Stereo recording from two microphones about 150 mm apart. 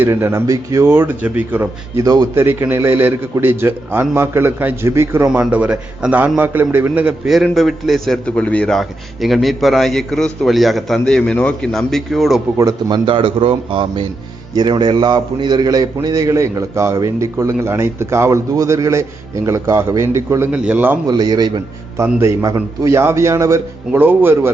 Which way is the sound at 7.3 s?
Centre (ahead or behind).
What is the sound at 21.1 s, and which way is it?
A man's voice, 25° right (ahead or behind).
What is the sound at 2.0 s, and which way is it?
A man's voice, 25° right (ahead or behind).